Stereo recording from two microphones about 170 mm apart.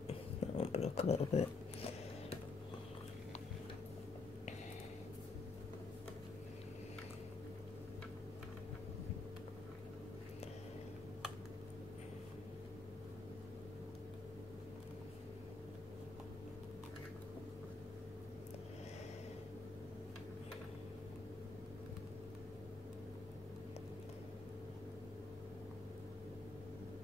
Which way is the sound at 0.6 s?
35° left (ahead or behind).